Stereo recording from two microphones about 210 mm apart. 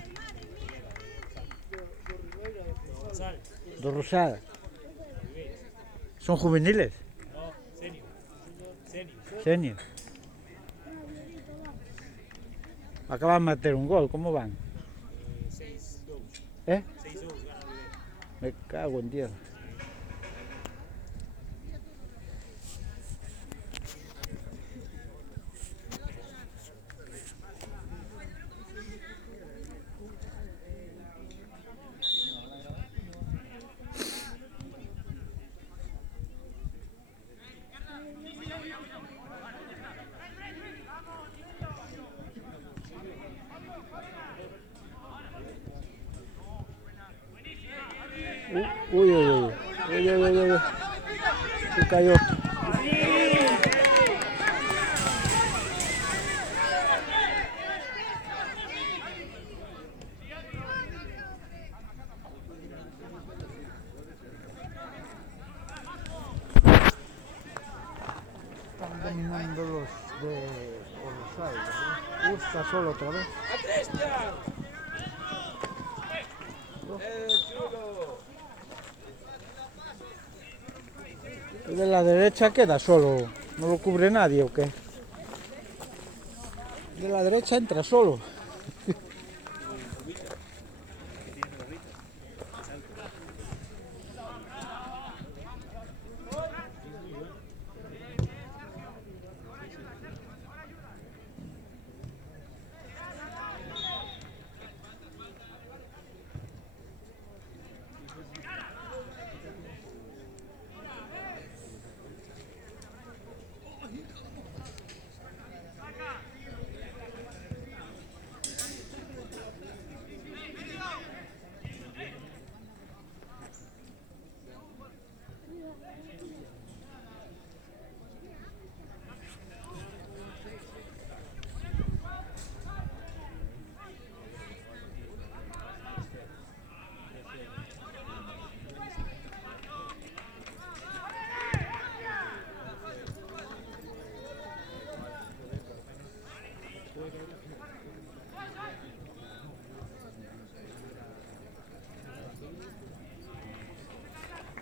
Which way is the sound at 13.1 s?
15° right (ahead or behind).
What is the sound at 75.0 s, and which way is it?
Run, 35° left (ahead or behind).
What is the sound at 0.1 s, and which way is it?
Run, 50° left (ahead or behind).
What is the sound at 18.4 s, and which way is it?
Speech, 5° right (ahead or behind).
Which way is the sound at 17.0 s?
50° left (ahead or behind).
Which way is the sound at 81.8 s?
20° right (ahead or behind).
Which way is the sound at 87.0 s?
35° right (ahead or behind).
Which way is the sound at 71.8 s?
60° left (ahead or behind).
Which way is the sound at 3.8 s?
10° right (ahead or behind).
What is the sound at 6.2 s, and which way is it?
Speech, 25° right (ahead or behind).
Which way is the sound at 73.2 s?
60° left (ahead or behind).